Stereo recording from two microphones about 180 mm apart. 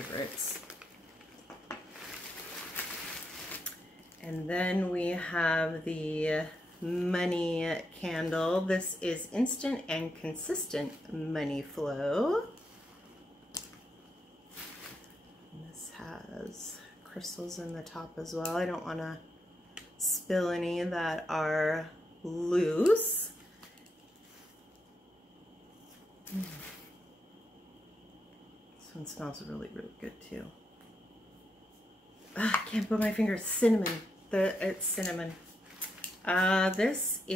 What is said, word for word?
favorites. And then we have the money candle. This is instant and consistent money flow. And this has crystals in the top as well. I don't want to spill any that are loose. Mm. This one smells really, really good too. Ah, I can't put my finger. Cinnamon. The it's cinnamon. Uh, this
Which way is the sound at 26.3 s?
10° left (ahead or behind).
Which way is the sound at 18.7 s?
Centre (ahead or behind).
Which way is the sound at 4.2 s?
5° left (ahead or behind).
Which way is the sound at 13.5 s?
15° left (ahead or behind).